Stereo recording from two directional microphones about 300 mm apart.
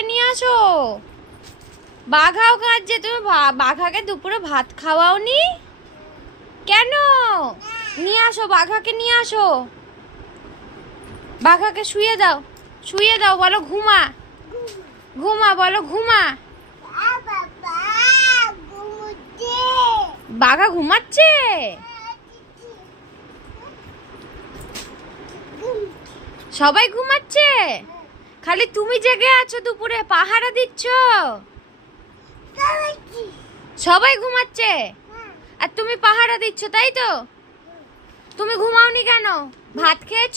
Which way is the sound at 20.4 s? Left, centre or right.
Centre.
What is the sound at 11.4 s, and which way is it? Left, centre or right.
A woman's voice, centre.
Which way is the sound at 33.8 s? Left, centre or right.
Centre.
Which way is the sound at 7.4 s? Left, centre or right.
Centre.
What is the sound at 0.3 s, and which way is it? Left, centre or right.
Speech, left.